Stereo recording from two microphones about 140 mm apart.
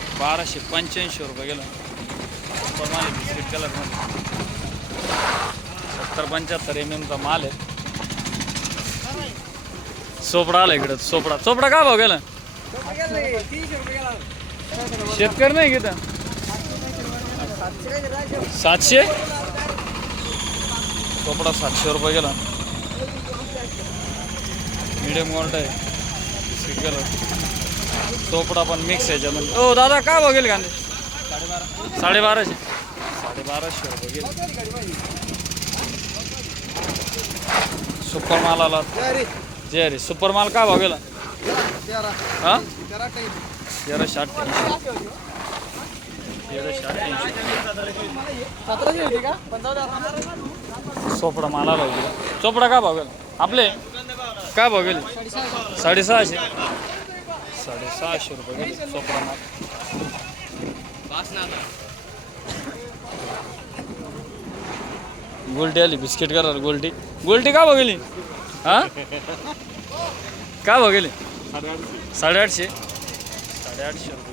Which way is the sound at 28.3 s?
20° left (ahead or behind).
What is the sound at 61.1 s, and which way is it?
Speech, 70° left (ahead or behind).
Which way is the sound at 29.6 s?
25° left (ahead or behind).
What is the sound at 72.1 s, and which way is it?
Speech, 10° left (ahead or behind).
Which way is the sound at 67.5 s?
10° left (ahead or behind).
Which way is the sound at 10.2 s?
10° left (ahead or behind).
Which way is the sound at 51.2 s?
10° left (ahead or behind).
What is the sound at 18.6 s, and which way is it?
Speech, 50° left (ahead or behind).